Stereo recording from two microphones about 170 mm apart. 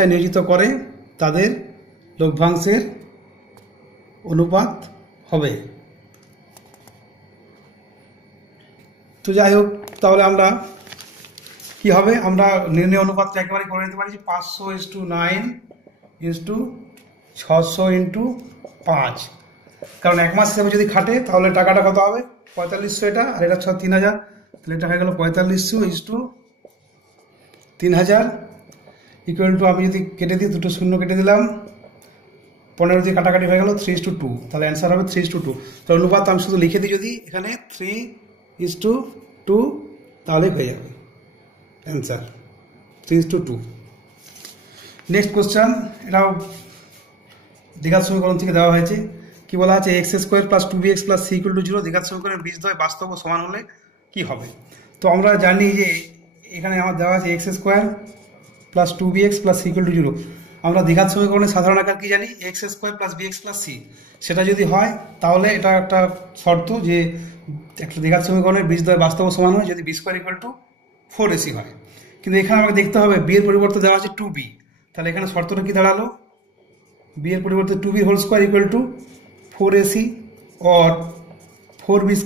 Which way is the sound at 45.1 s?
60° right (ahead or behind).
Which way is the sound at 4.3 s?
30° right (ahead or behind).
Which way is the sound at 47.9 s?
55° right (ahead or behind).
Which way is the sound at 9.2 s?
40° right (ahead or behind).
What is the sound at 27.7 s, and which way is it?
Speech, 65° right (ahead or behind).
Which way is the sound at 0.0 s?
45° right (ahead or behind).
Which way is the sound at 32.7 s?
50° right (ahead or behind).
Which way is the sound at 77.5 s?
50° right (ahead or behind).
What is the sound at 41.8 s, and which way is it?
A man's voice, 50° right (ahead or behind).